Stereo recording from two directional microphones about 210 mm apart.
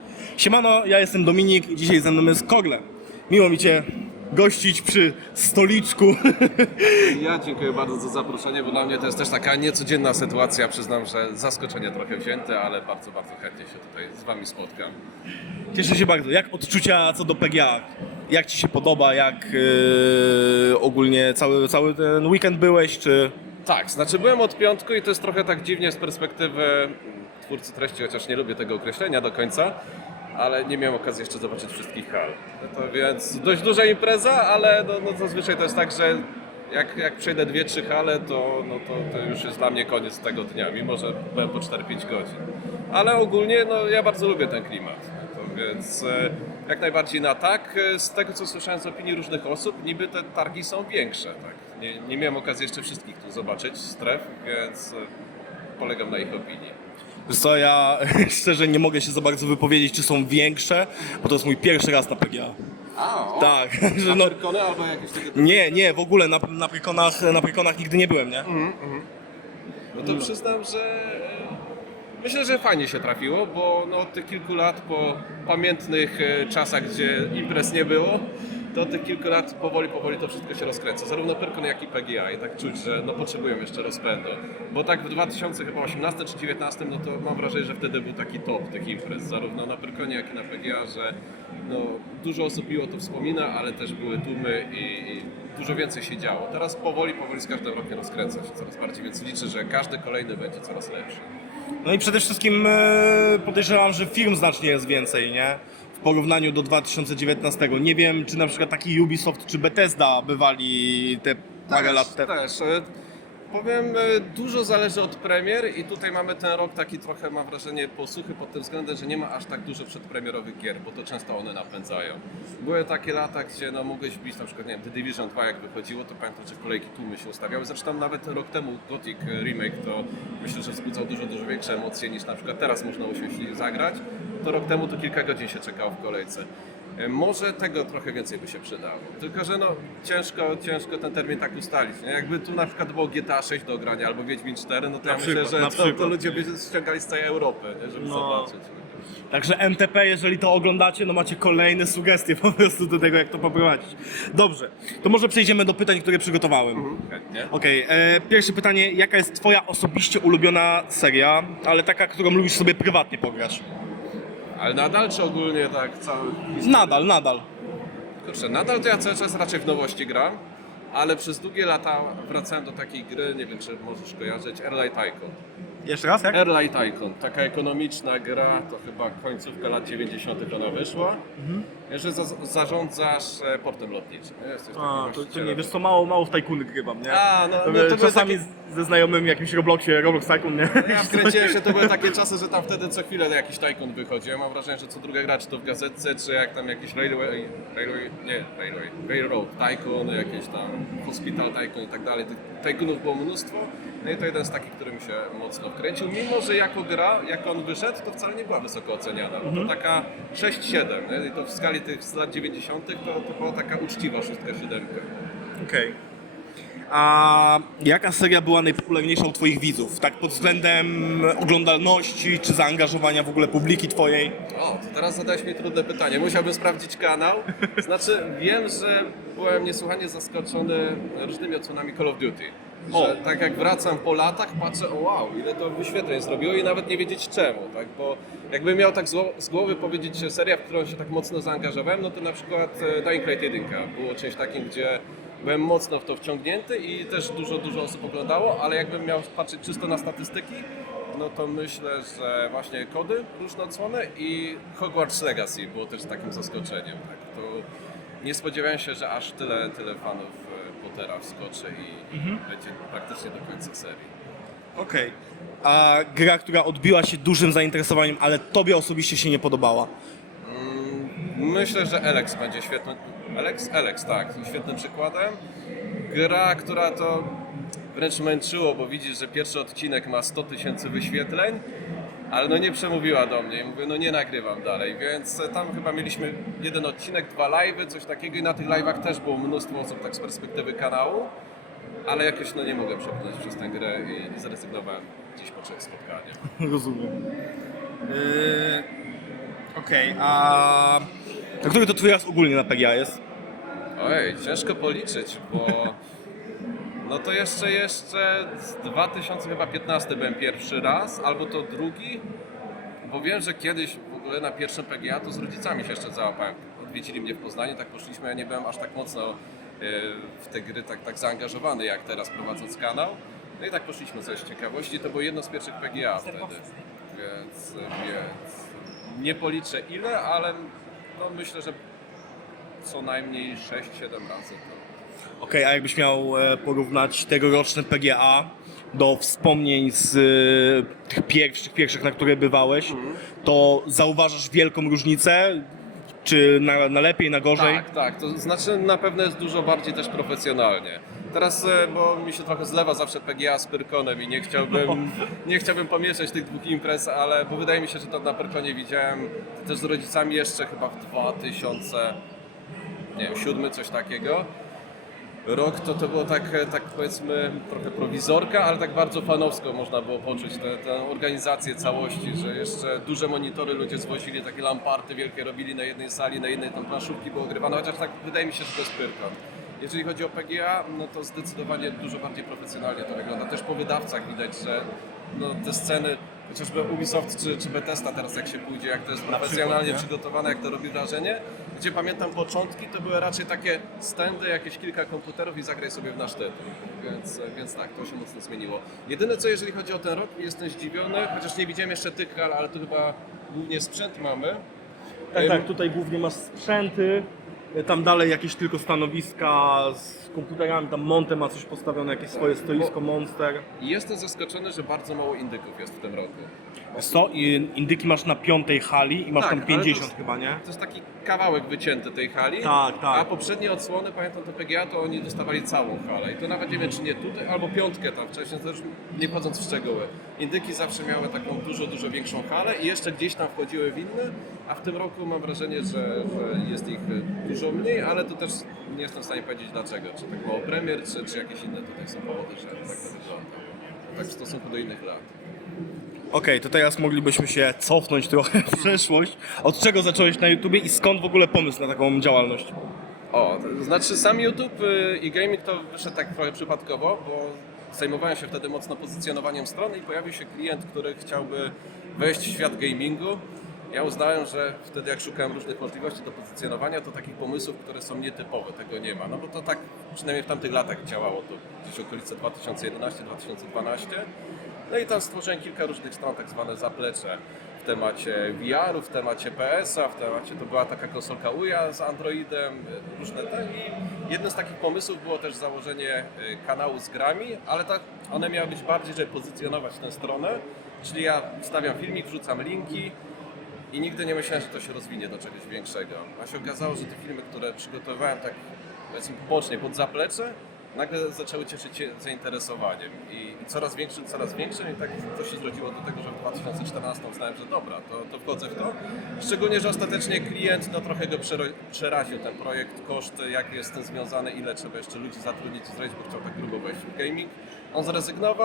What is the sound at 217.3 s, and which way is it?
A man's voice, 50° left (ahead or behind).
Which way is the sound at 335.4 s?
50° left (ahead or behind).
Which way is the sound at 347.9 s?
45° left (ahead or behind).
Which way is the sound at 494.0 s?
50° left (ahead or behind).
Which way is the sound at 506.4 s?
45° left (ahead or behind).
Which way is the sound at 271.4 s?
55° left (ahead or behind).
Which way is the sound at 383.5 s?
45° left (ahead or behind).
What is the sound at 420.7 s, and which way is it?
Speech, 55° left (ahead or behind).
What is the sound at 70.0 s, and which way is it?
A man's voice, 50° left (ahead or behind).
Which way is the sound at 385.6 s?
45° left (ahead or behind).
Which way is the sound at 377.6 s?
50° left (ahead or behind).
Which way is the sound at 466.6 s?
45° left (ahead or behind).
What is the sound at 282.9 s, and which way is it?
A man's voice, 55° left (ahead or behind).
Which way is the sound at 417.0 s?
50° left (ahead or behind).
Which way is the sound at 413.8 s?
55° left (ahead or behind).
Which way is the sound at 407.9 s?
10° left (ahead or behind).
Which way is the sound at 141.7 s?
45° left (ahead or behind).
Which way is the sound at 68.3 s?
40° left (ahead or behind).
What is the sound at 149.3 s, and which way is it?
A man's voice, 55° left (ahead or behind).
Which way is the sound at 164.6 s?
55° left (ahead or behind).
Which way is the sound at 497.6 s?
45° left (ahead or behind).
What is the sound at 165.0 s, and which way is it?
A man's voice, 50° left (ahead or behind).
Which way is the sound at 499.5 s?
45° left (ahead or behind).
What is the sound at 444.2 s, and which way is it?
Speech, 45° left (ahead or behind).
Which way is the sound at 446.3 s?
55° left (ahead or behind).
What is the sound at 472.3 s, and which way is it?
A man's voice, 40° left (ahead or behind).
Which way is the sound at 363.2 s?
50° left (ahead or behind).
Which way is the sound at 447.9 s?
50° left (ahead or behind).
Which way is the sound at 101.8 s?
50° left (ahead or behind).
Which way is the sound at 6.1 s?
35° left (ahead or behind).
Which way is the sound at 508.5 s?
50° left (ahead or behind).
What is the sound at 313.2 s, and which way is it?
A man's voice, 50° left (ahead or behind).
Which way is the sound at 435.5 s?
50° left (ahead or behind).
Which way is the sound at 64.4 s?
30° right (ahead or behind).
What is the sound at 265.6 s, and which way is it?
A man's voice, 55° left (ahead or behind).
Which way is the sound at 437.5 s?
50° left (ahead or behind).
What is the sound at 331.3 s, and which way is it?
A man's voice, 50° left (ahead or behind).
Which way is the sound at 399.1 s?
50° left (ahead or behind).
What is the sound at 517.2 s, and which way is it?
Speech, 50° left (ahead or behind).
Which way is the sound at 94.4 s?
55° left (ahead or behind).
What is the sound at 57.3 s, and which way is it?
Speech, 55° left (ahead or behind).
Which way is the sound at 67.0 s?
50° left (ahead or behind).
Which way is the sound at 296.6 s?
45° left (ahead or behind).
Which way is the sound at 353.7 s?
50° left (ahead or behind).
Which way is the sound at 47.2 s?
55° left (ahead or behind).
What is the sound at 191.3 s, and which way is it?
Speech, 45° left (ahead or behind).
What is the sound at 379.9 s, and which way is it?
Speech, 45° left (ahead or behind).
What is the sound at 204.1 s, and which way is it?
Speech, 55° left (ahead or behind).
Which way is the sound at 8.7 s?
55° left (ahead or behind).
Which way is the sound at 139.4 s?
50° left (ahead or behind).